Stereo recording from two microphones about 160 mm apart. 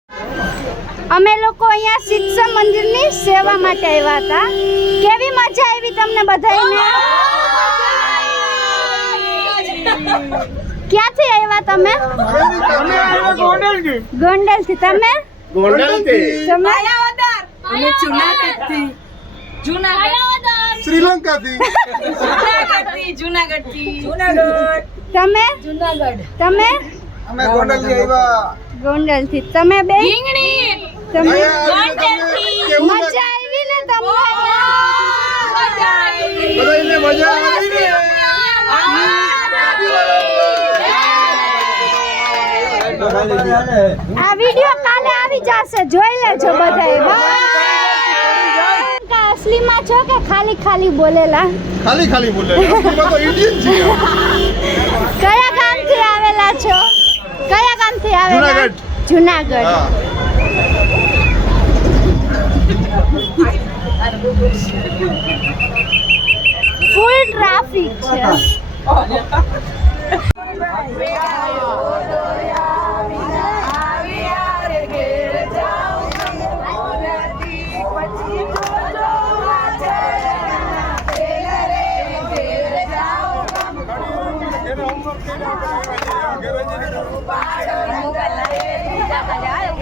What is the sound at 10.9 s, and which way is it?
A child's voice, 10° left (ahead or behind).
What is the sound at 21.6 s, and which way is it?
Speech, 5° left (ahead or behind).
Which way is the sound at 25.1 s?
15° left (ahead or behind).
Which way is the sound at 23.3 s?
10° right (ahead or behind).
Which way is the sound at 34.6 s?
5° left (ahead or behind).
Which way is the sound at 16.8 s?
10° right (ahead or behind).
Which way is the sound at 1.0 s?
5° left (ahead or behind).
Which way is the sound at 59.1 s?
5° right (ahead or behind).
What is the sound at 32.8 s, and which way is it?
A child's voice, 25° right (ahead or behind).